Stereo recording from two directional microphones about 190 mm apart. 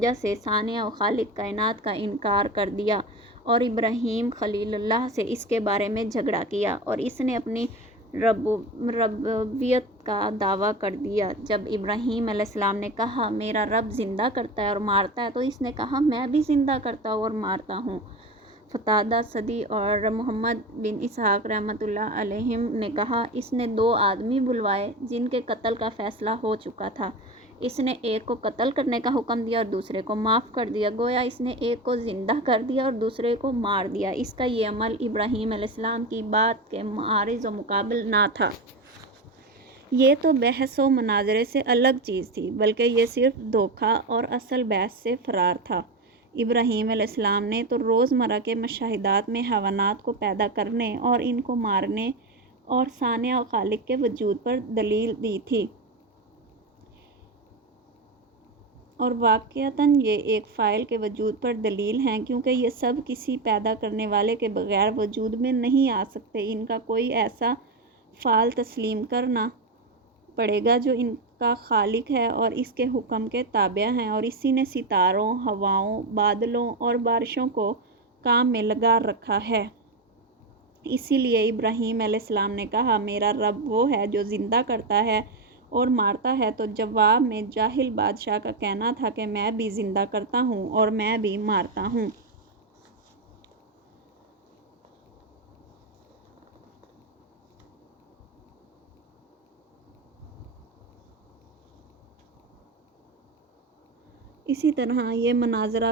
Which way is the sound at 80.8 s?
55° right (ahead or behind).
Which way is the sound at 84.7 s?
60° right (ahead or behind).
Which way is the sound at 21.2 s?
40° right (ahead or behind).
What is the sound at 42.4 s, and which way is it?
A woman's voice, 60° right (ahead or behind).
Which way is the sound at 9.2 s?
40° right (ahead or behind).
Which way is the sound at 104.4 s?
60° right (ahead or behind).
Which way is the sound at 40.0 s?
55° right (ahead or behind).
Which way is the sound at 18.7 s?
20° right (ahead or behind).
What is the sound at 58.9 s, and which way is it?
A woman's voice, 50° right (ahead or behind).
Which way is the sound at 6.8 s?
10° right (ahead or behind).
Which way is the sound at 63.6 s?
60° right (ahead or behind).